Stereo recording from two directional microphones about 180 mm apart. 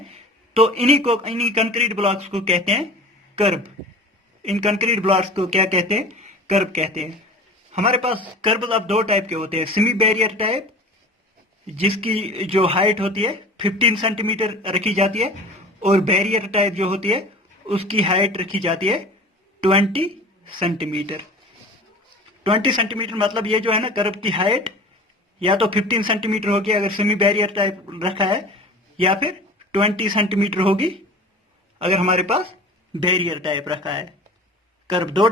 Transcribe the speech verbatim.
तो इन्हीं को इन्हीं कंक्रीट ब्लॉक्स को कहते हैं कर्ब। इन कंक्रीट ब्लॉक्स को क्या कहते हैं? कर्ब कहते हैं। हमारे पास कर्ब अब दो टाइप के होते हैं, सेमी बैरियर टाइप जिसकी जो हाइट होती है पंद्रह सेंटीमीटर रखी जाती है, और बैरियर टाइप जो होती है उसकी हाइट रखी जाती है बीस सेंटीमीटर। बीस सेंटीमीटर मतलब ये जो है ना कर्ब की हाइट या तो पंद्रह सेंटीमीटर होगी अगर सेमी बैरियर टाइप रखा है, या फिर बीस सेंटीमीटर होगी अगर हमारे पास बैरियर टाइप रखा है। कर्ब दो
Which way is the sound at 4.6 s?
35° right (ahead or behind).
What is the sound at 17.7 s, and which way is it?
Speech, 30° right (ahead or behind).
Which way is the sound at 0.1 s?
35° right (ahead or behind).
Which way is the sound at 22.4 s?
30° right (ahead or behind).